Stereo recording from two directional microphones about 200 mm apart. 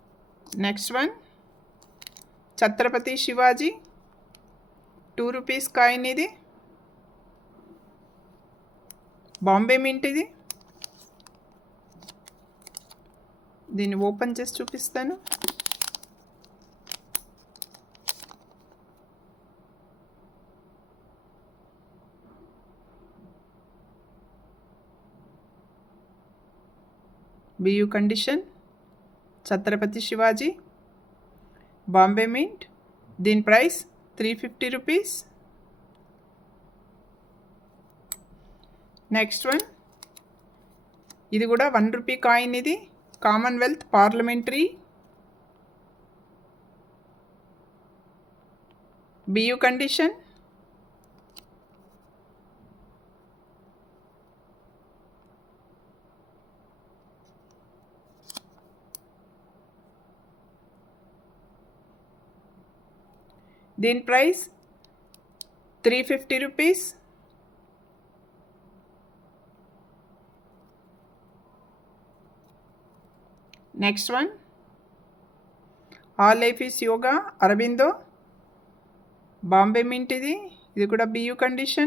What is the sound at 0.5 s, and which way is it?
Speech, centre (ahead or behind).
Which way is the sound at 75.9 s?
5° left (ahead or behind).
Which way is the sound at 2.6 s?
5° left (ahead or behind).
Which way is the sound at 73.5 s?
5° right (ahead or behind).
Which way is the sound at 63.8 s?
10° left (ahead or behind).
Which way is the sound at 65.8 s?
5° left (ahead or behind).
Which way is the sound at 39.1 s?
10° left (ahead or behind).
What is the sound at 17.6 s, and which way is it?
Computer keyboard, 10° right (ahead or behind).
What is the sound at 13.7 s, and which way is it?
Speech, 5° left (ahead or behind).